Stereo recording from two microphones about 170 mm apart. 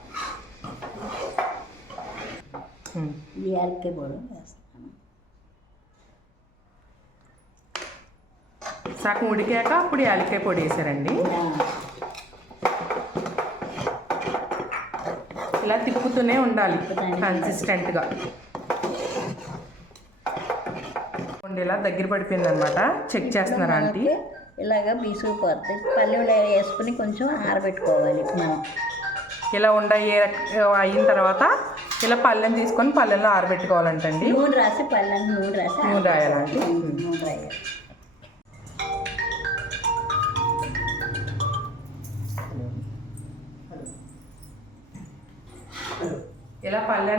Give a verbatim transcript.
ఈ యాలక్కాయ పౌడర్ వేస్తాను. సగం ఉడికాక అప్పుడు యాలక్కాయ పొడి వేసారండి. ఇలా తిప్పుతూనే ఉండాలి కన్సిస్టెంట్గా. ఇలా దగ్గర పడిపోయింది అనమాట. చెక్ చేస్తున్నారా ఆంటీ? ఇలాగా బీసుకుపోతే పల్లెలు వేసుకుని కొంచెం ఆరబెట్టుకోవాలి. మనం ఇలా ఉండ అయిన తర్వాత ఇలా పళ్ళెని తీసుకొని పళ్ళెంలో ఆరబెట్టుకోవాలంటండి. నూనె రాసి పళ్ళెని నూనె రాసి నూనె రాయాలండి. నూనె రాయాలి. ఇలా పళ్ళెని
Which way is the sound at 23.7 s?
65° left (ahead or behind).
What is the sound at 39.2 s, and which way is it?
Music, 90° right.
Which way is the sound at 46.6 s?
15° right (ahead or behind).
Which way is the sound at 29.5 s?
10° left (ahead or behind).